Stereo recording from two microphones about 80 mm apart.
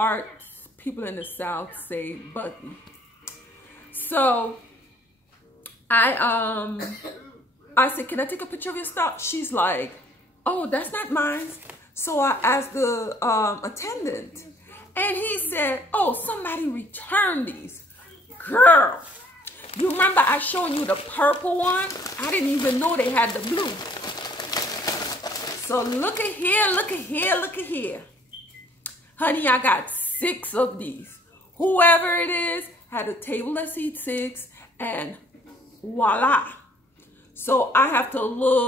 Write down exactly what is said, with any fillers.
art people in the South say button. So I um I said, can I take a picture of your stuff? She's like, oh, that's not mine. So I asked the um, attendant, and he said, oh, somebody returned these. Girl, you remember I showed you the purple one? I didn't even know they had the blue. So look at here, look at here, look at here. Honey, I got six of these. Whoever it is had a table that seats six, and voila. So I have to look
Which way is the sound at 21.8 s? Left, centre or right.
Left.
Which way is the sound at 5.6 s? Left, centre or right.
Left.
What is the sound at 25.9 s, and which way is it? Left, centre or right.
A woman's voice, left.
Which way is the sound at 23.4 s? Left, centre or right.
Left.